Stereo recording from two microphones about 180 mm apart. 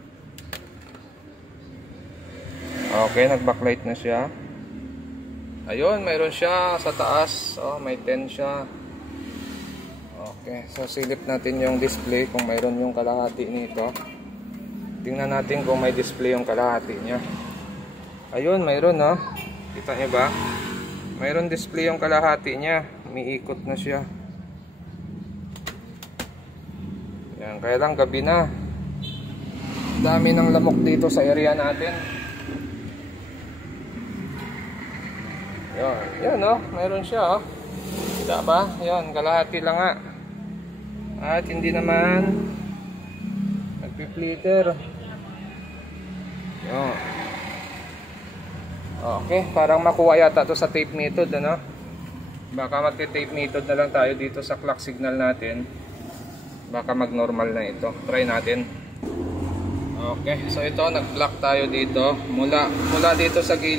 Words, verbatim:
Okay, nag-backlight na siya. Ayun, mayroon siya sa taas. Oh, may ten siya. Okay, so silip natin yung display kung mayroon yung kalahati nito. Tingnan natin kung may display yung kalahati niya. Ayun, mayroon, no? Kita niyo ba? Mayroon display yung kalahati niya. Umiikot na siya. Yan, kaya lang gabi na. Dami ng lamok dito sa area natin. Yan, yan, no? Mayroon siya, oh. Kita ba? Yan, kalahati lang nga. At hindi naman nagpi-flitter. Yan. Okay, parang makuha yata to sa tape method, ano? Baka magti-tape method na lang tayo dito sa clock signal natin. Baka mag-normal na ito. Try natin. Okay, so ito, nag-clock tayo dito. Mula, mula dito sa gilid.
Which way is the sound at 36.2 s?
10° left (ahead or behind).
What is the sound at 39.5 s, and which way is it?
A man's voice, 10° left (ahead or behind).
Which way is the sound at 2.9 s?
10° right (ahead or behind).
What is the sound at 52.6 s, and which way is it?
A man's voice, centre (ahead or behind).